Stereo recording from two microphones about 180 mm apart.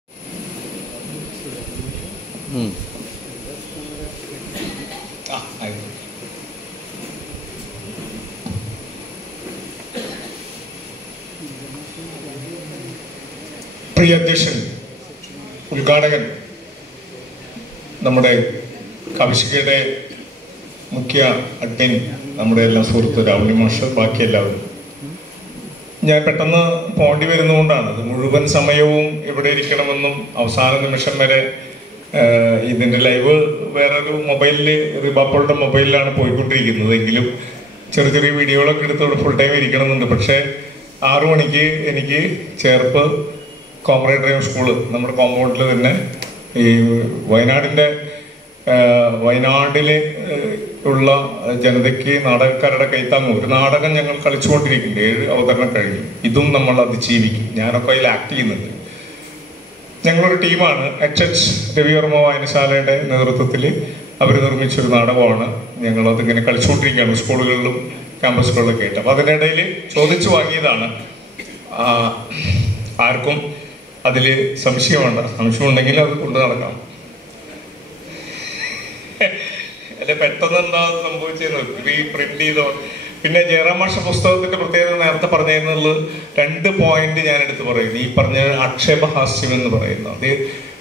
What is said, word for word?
ಹ್ಞೂ ಹಾಂ ಆಯಿತು. പ്രിയ അധ്യക്ഷൻ ഉദ്ഘാടകൻ നമ്മുടെ കവിശികയുടെ മുഖ്യ അഡ്മിൻ നമ്മുടെ എല്ലാം സുഹൃത്ത് രാഹുൽ മാഷ്, ബാക്കി എല്ലാവരും, ഞാൻ പെട്ടെന്ന് പോണ്ടി വരുന്നതുകൊണ്ടാണ്. അത് മുഴുവൻ സമയവും ഇവിടെ ഇരിക്കണമെന്നും അവസാന നിമിഷം വരെ ഇതിൻ്റെ ലൈവ് വേറൊരു മൊബൈലിൽ റിബാപ്പോളുടെ മൊബൈലിലാണ് പോയിക്കൊണ്ടിരിക്കുന്നത്. എങ്കിലും ചെറിയ ചെറിയ വീഡിയോകളൊക്കെ എടുത്ത് ഇവിടെ ഫുൾ ടൈം ഇരിക്കണമെന്നുണ്ട്. പക്ഷേ ആറു മണിക്ക് എനിക്ക് ചേർപ്പ് കോമറേഡ് ഡ്രൈവിംഗ് സ്കൂള് നമ്മുടെ കോമ്പൗണ്ടിൽ തന്നെ ഈ വയനാടിൻ്റെ വയനാട്ടിൽ ഉള്ള ജനതയ്ക്ക് നാടകക്കാരുടെ കൈത്താങ്ങും ഒരു നാടകം ഞങ്ങൾ കളിച്ചുകൊണ്ടിരിക്കുന്നുണ്ട്. ഏഴ് അവതരണം കഴിഞ്ഞു. ഇതും നമ്മൾ അതിജീവിക്കും. ഞാനൊക്കെ അതിൽ ആക്ട് ചെയ്യുന്നുണ്ട്. ഞങ്ങളൊരു ടീമാണ്. എച്ച് എച്ച് രവിവർമ്മ വായനശാലയുടെ നേതൃത്വത്തിൽ അവർ നിർമ്മിച്ചൊരു നാടകമാണ്. ഞങ്ങളതിങ്ങനെ കളിച്ചുകൊണ്ടിരിക്കുകയാണ് സ്കൂളുകളിലും ക്യാമ്പസുകളിലൊക്കെ ആയിട്ട്. അപ്പോൾ അതിനിടയിൽ ചോദിച്ചു വാങ്ങിയതാണ്. ആർക്കും അതിൽ സംശയമുണ്ട. സംശയമുണ്ടെങ്കിൽ അത് കൊണ്ട് നടക്കാം. അല്ലെ പെട്ടെന്ന് എന്താ സംഭവിച്ചത് റീ പ്രിന്റ് ചെയ്തോ. പിന്നെ ജയറാം മാഷ പുസ്തകത്തിന്റെ പ്രത്യേകത നേരത്തെ പറഞ്ഞിരുന്നുള്ളത് രണ്ട് പോയിന്റ് ഞാൻ എടുത്ത് പറയുന്നു. ഈ പറഞ്ഞ ആക്ഷേപഹാസ്യം എന്ന് പറയുന്നത് അത്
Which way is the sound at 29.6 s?
55° right (ahead or behind).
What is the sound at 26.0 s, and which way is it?
A man's voice, 45° right (ahead or behind).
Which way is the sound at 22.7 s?
50° right (ahead or behind).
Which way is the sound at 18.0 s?
40° right (ahead or behind).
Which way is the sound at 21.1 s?
40° right (ahead or behind).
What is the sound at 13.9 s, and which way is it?
A man's voice, 40° right (ahead or behind).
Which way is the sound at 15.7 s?
40° right (ahead or behind).